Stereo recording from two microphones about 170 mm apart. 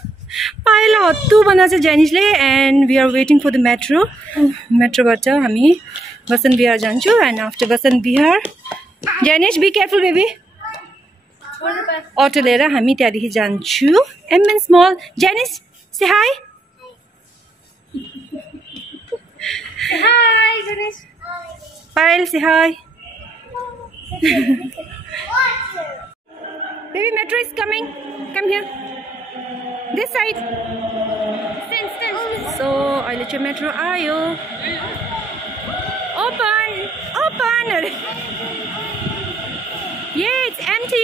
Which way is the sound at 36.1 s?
5° right (ahead or behind).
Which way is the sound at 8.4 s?
10° right (ahead or behind).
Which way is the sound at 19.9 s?
90° left.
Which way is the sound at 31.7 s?
70° left (ahead or behind).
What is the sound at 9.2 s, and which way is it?
A child's voice, 5° left (ahead or behind).